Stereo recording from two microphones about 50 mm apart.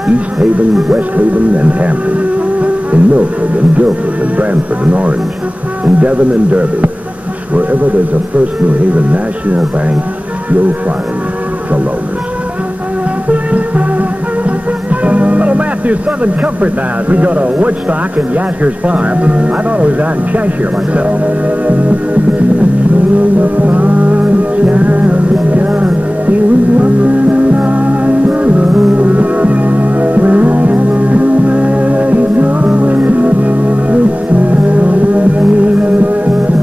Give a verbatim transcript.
East Haven, West Haven, and Hampton, in Milford and Guilford and Brantford and Orange, in Devon and Derby. Wherever there's a First New Haven National Bank, you'll find the Loaners. Little Matthew Southern Comfort now as we go to Woodstock and Yasgur's Farm. I thought it was out in Cheshire myself.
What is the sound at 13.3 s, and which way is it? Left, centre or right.
Music, right.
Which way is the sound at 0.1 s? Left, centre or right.
Right.